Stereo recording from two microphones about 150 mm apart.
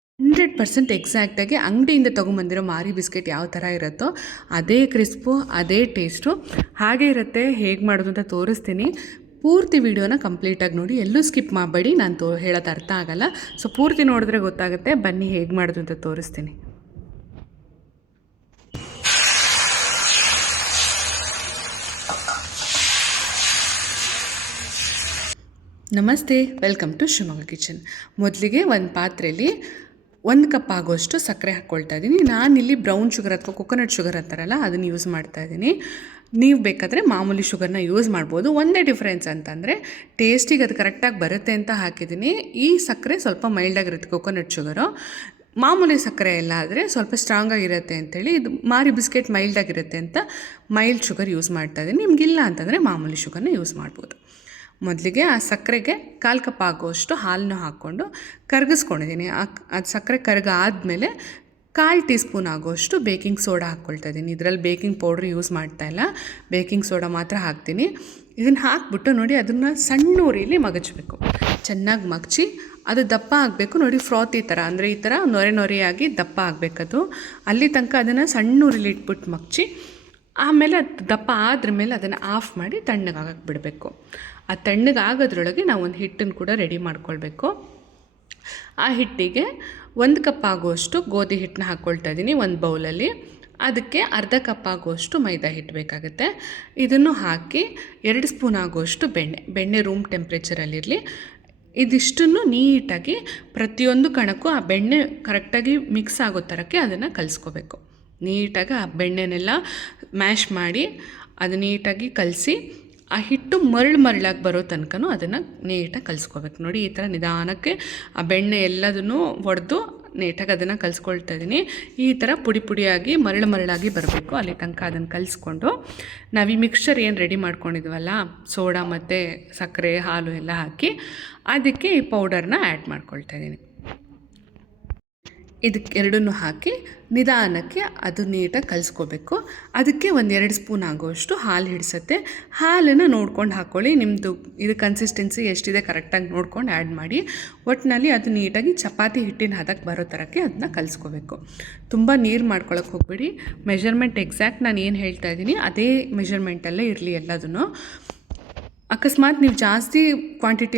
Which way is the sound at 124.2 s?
5° right (ahead or behind).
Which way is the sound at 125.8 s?
Centre (ahead or behind).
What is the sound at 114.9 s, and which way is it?
Speech, 10° right (ahead or behind).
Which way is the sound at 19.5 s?
20° left (ahead or behind).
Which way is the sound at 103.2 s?
Centre (ahead or behind).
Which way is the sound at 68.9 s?
15° right (ahead or behind).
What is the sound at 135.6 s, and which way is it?
A woman's voice, 20° right (ahead or behind).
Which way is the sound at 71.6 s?
25° right (ahead or behind).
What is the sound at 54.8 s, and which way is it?
A woman's voice, 20° right (ahead or behind).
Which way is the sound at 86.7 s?
15° right (ahead or behind).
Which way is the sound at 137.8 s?
20° right (ahead or behind).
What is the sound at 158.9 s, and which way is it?
A woman's voice, 15° right (ahead or behind).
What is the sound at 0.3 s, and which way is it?
A woman's voice, 30° right (ahead or behind).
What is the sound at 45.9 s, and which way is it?
A woman's voice, 20° right (ahead or behind).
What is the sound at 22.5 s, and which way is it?
Stir, centre (ahead or behind).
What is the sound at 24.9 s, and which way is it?
Spray, 20° left (ahead or behind).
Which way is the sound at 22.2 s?
20° left (ahead or behind).